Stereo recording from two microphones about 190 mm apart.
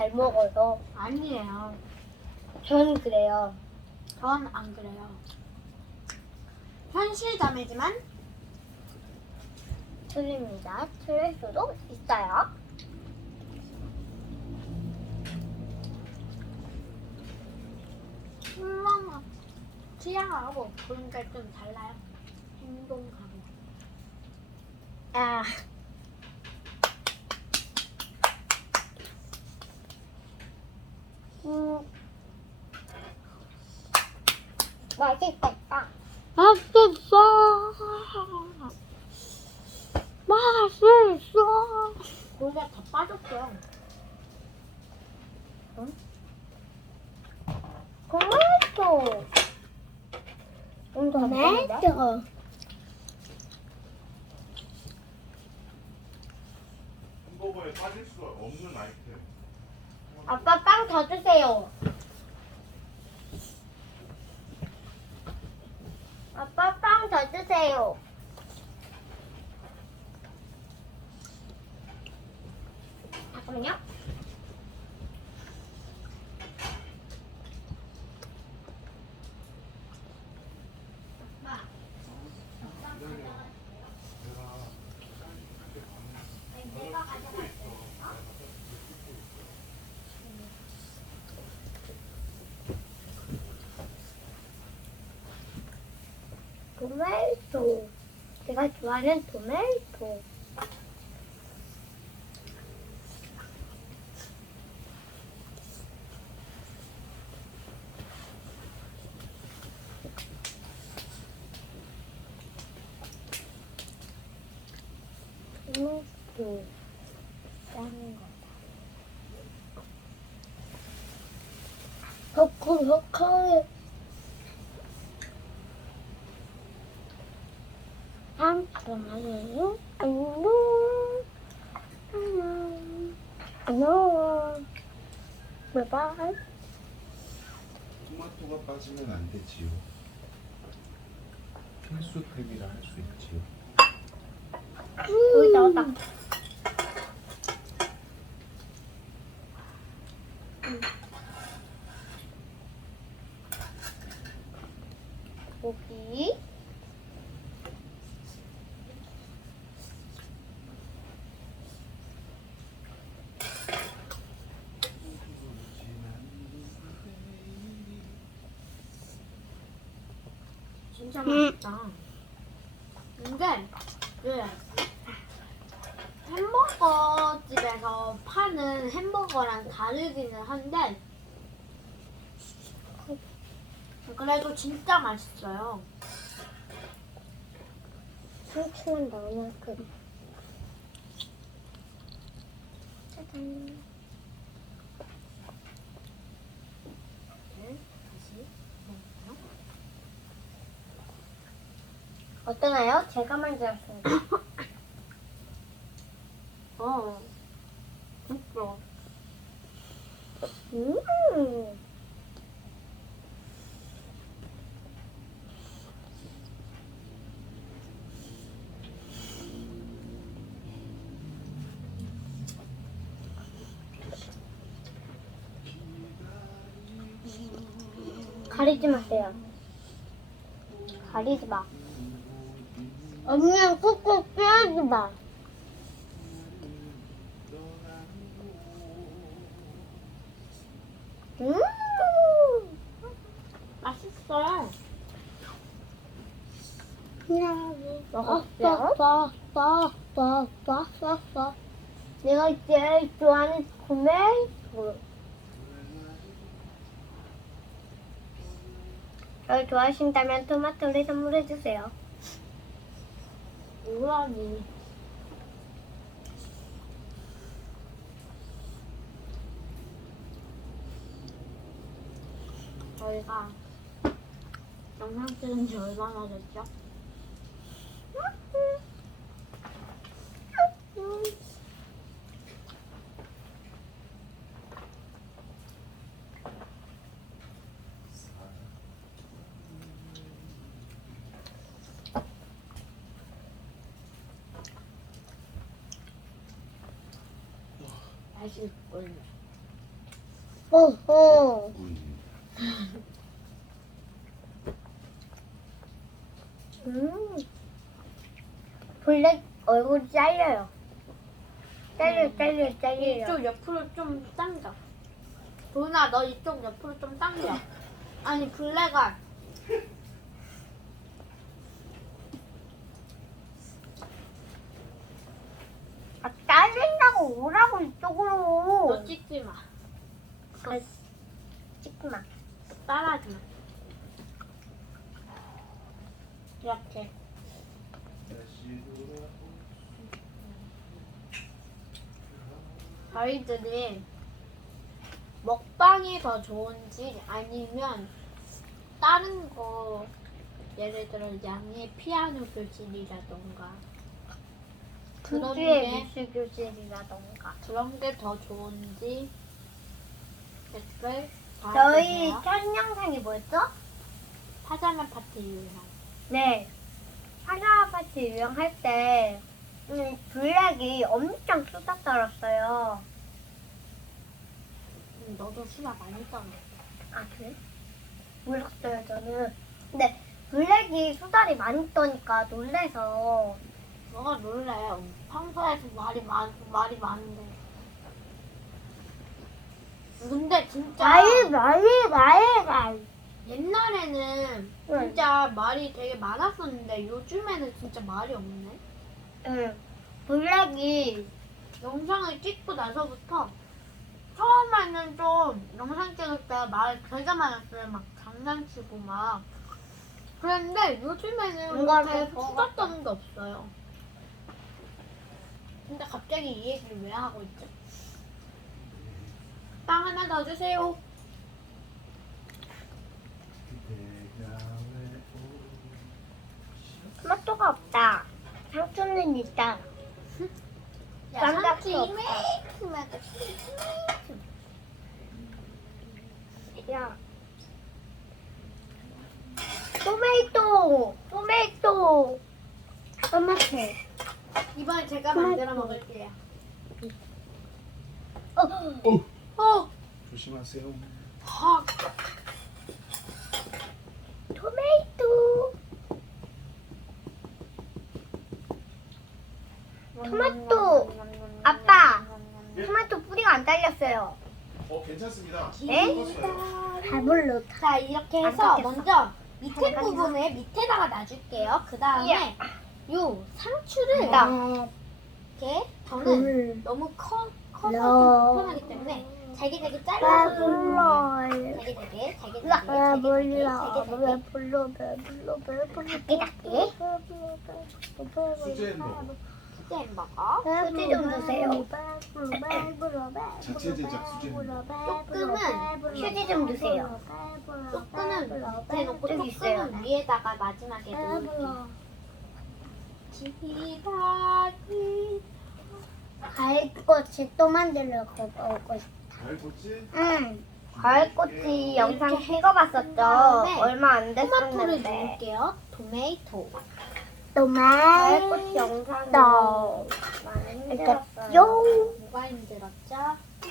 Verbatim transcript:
잘 먹어요. 아니에요. 전 그래요. 전 안 그래요. 현실자매지만 틀립니다. 틀릴 수도 있어요. 물론 취향하고 그러니까 좀 달라요. 행동하고. 아. 음. 맛있겠다. 맛있어. 맛있어. 고기가 다 빠졌어요. 응? 토마토. 응, 토마토. 햄버거에 빠질 수 없는 아이템. 아빠 빵 더 주세요. 아빠 빵 더 주세요. 잠깐만요. 토마토. 제가 좋아하는 토마토. 토마토. 짜는 거다. 덕후, 덕후. 안녕. 안녕. 안녕. 안녕. 바이바이. 토마토가 빠지면 안 되지요. 필수템이라 할 수 있지요. 여기 나왔다. 음. 고기. 진짜 맛있다. 음. 근데 그 햄버거 집에서 파는 햄버거랑 다르기는 한데 그래도 진짜 맛있어요. 상추만 나오만큼. 짜잔. 네, 다시 먹어요. 어떠나요? 제가 만들었습니다. 어, 진짜. 음. 가리지 마세요. 가리지 마. 언니랑 꾹꾹 끼우지 마. 음, 맛있어요. 먹었어요? 내가 제일 좋아하는 토마토. 저를 좋아하신다면 토마토를 선물해주세요. 우라니. 저희가 영상 찍은 지 얼마나 됐죠? 다시 올려. 호호. 음. 블랙 얼굴이 잘려요. 잘려, 음. 잘려, 잘려요. 이쪽 옆으로 좀 당겨. 도훈아, 너 이쪽 옆으로 좀 당겨. 아니, 블랙아. 아, 잘린다고 오라고 이쪽으로. 너 찍지 마. 아, 찍지 마. 따라하지 마. 이렇게. 저희들이 먹방이 더 좋은지 아니면 다른 거 예를 들어 양의 피아노 교실이라던가 그런 게 미술 교실이라던가 그런 게 더 좋은지 댓글 저희 첫 영상이 뭐였죠? 파자마 파티 유형. 네, 파자마 파티 유형할 때 음, 블랙이 엄청 수다 떨었어요. 음, 너도 수다 많이 떨었어. 아 그래? 몰랐어요 저는. 근데 블랙이 수다를 많이 떠니까 놀래서. 뭐가 놀래? 평소에도 말이 많 말이 많은데. 근데 진짜 말이 말이 말이 말. 옛날에는 응. 진짜 말이 되게 많았었는데 요즘에는 진짜 말이 없네. 응. 블랙이 영상을 찍고 나서부터 처음에는 좀 영상 찍을 때 말 되게 많았어요. 막 장난치고 막. 그런데 요즘에는 그렇게 수다 떠는 게 없어요. 근데 갑자기 이 얘기를 왜 하고 있지? 빵 하나 더 주세요. 토마토가 없다. 상추는 있다. 야, 상추 이만큼하다. 야, 토마토, 토마토, 토마토. 이번에 제가 토마토. 만들어 먹을게요. 어, 어, 어. 조심하세요. 헉. 토마토. 토마토. 아빠, 예? 토마토 뿌리가 안 잘렸어요. 어, 괜찮습니다. 네? 밥을 자, 이렇게 해서 먼저 밑에 부분에 밑에다가 놔줄게요. 그 다음에 요 상추를 이렇게 저는 음. 너무 커, 커서 좀 불편하기 때문에 잘게 잘게 잘라서 넣어요. 잘게 잘게 잘게 잘게 잘게 잘게 잘게 불러 불러 불러 작게 작게 수제 햄버거 수제 햄버거 수제 좀 주세요. 자체 제작 수제 햄버거 조금은 휴지 좀 주세요. 조금은 밑에 놓고 조금은 위에다가 마지막에 넣을게요. 과일꼬치 또 만들려고 먹고 싶다. 과일꼬치? 응. 과일꼬치 영상 찍어봤었죠. 얼마 안 됐었는데. 토마토를 넣을게요. 토마토. 토마토. 과일꼬치 영상도 많이 힘들었어요. 뭐가 힘들었죠?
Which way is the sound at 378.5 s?
10° right (ahead or behind).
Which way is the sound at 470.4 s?
20° right (ahead or behind).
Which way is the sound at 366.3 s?
5° right (ahead or behind).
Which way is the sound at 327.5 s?
5° right (ahead or behind).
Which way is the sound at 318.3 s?
20° right (ahead or behind).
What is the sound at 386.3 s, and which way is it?
A woman's voice, 10° right (ahead or behind).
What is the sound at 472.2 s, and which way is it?
Speech, 5° right (ahead or behind).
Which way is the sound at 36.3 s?
Centre (ahead or behind).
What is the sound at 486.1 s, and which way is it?
A child's voice, 5° right (ahead or behind).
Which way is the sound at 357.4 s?
5° right (ahead or behind).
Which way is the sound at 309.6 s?
Centre (ahead or behind).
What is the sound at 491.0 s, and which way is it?
A child's voice, 5° right (ahead or behind).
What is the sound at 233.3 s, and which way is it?
A child's voice, 20° left (ahead or behind).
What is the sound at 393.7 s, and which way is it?
A child's voice, 20° right (ahead or behind).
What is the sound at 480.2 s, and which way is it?
A child's voice, 10° left (ahead or behind).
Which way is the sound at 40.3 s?
10° left (ahead or behind).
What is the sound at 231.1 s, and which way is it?
A woman's voice, 5° right (ahead or behind).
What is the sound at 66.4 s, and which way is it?
A child's voice, 10° left (ahead or behind).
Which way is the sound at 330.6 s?
5° right (ahead or behind).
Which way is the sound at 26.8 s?
5° right (ahead or behind).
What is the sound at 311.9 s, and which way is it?
Speech, centre (ahead or behind).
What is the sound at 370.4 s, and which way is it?
Speech, 5° right (ahead or behind).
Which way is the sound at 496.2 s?
5° right (ahead or behind).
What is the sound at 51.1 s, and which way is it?
Speech, 10° left (ahead or behind).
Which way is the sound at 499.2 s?
5° right (ahead or behind).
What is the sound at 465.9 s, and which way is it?
Speech, 5° right (ahead or behind).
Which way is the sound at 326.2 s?
5° right (ahead or behind).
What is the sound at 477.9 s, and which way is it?
Speech, 20° left (ahead or behind).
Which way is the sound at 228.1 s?
Centre (ahead or behind).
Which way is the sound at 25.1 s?
15° left (ahead or behind).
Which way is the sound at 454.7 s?
5° right (ahead or behind).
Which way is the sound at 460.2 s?
5° right (ahead or behind).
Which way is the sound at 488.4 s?
15° left (ahead or behind).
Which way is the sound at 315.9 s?
20° right (ahead or behind).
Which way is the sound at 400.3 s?
Centre (ahead or behind).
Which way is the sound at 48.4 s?
30° right (ahead or behind).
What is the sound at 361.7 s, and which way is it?
Speech, 5° right (ahead or behind).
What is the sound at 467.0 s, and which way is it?
Speech, 15° left (ahead or behind).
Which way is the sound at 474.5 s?
20° left (ahead or behind).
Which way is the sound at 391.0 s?
10° left (ahead or behind).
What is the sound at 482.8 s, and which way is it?
A child's voice, 15° left (ahead or behind).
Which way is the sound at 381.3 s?
5° right (ahead or behind).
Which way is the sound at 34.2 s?
10° right (ahead or behind).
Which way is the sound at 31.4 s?
Centre (ahead or behind).